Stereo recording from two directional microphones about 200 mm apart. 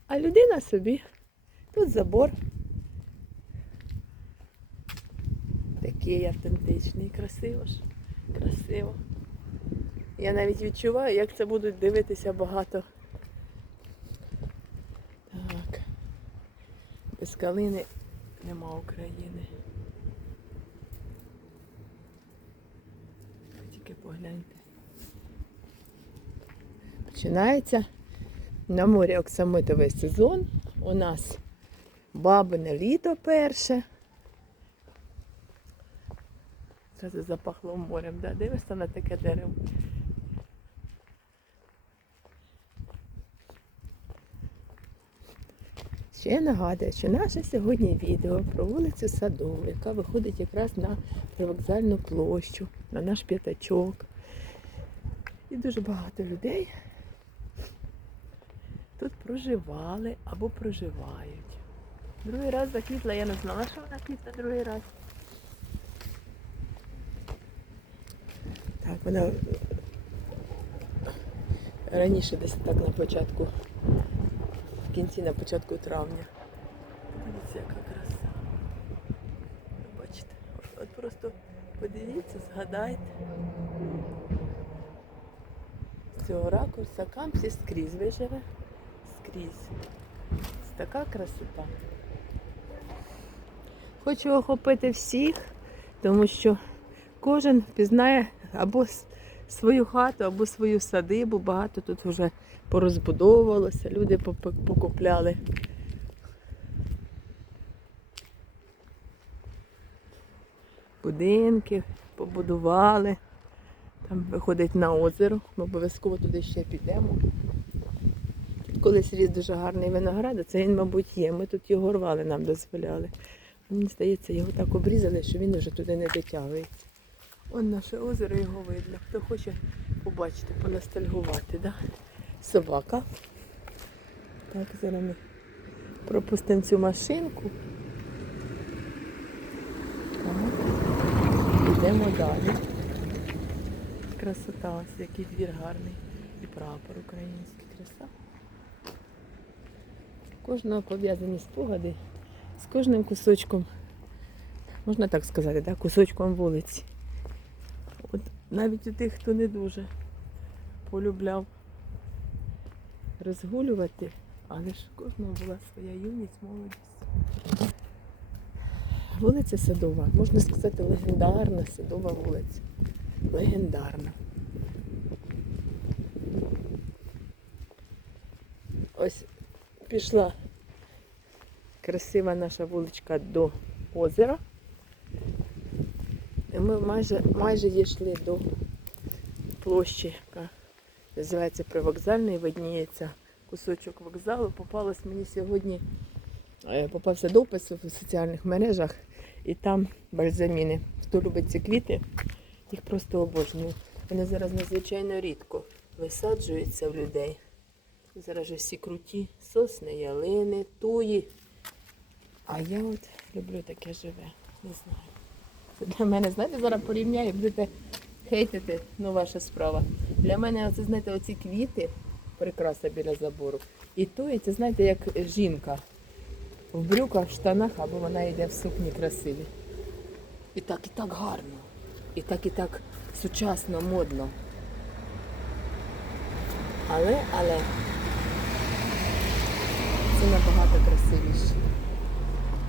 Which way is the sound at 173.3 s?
20° right (ahead or behind).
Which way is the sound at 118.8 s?
25° right (ahead or behind).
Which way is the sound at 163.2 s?
35° right (ahead or behind).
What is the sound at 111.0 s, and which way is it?
Speech, 10° right (ahead or behind).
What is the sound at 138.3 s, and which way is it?
Vehicle, 55° left (ahead or behind).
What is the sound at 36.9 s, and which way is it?
Speech, 15° right (ahead or behind).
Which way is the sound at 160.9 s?
Centre (ahead or behind).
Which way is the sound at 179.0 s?
20° right (ahead or behind).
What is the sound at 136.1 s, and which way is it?
Speech, 10° right (ahead or behind).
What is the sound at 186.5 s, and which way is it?
Speech, 10° right (ahead or behind).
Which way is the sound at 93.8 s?
20° right (ahead or behind).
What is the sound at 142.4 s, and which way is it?
Boat, 55° right (ahead or behind).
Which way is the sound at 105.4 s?
Centre (ahead or behind).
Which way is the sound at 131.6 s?
5° right (ahead or behind).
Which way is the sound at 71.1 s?
20° right (ahead or behind).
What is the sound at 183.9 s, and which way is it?
Speech, 5° left (ahead or behind).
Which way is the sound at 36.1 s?
5° right (ahead or behind).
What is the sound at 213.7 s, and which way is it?
Speech, 5° right (ahead or behind).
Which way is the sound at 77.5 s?
5° right (ahead or behind).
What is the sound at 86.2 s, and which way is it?
Speech, 15° right (ahead or behind).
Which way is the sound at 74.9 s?
30° right (ahead or behind).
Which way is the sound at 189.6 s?
10° right (ahead or behind).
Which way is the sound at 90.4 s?
Centre (ahead or behind).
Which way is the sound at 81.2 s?
Centre (ahead or behind).